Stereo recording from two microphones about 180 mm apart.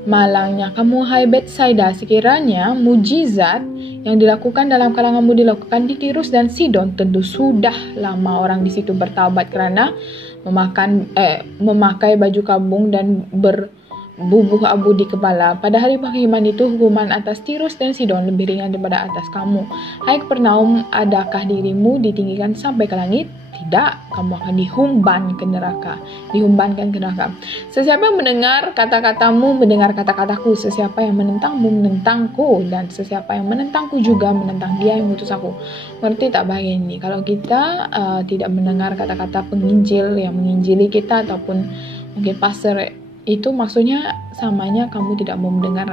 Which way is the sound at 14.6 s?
30° right (ahead or behind).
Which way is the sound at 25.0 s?
30° right (ahead or behind).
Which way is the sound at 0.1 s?
30° right (ahead or behind).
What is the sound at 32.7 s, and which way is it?
A woman's voice, 25° right (ahead or behind).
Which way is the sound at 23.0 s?
30° right (ahead or behind).